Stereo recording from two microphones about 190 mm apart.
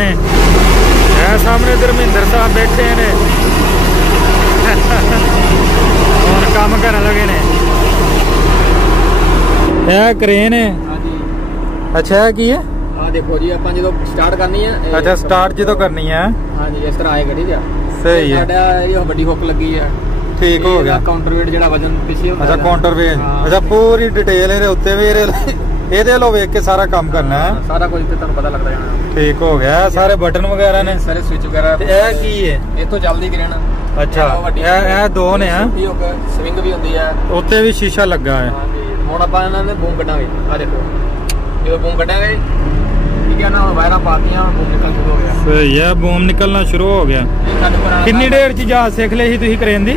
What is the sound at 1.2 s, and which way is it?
Vehicle, centre (ahead or behind).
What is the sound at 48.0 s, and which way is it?
Speech, centre (ahead or behind).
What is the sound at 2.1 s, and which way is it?
Speech, 5° right (ahead or behind).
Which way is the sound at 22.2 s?
20° right (ahead or behind).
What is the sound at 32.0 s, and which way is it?
Speech, centre (ahead or behind).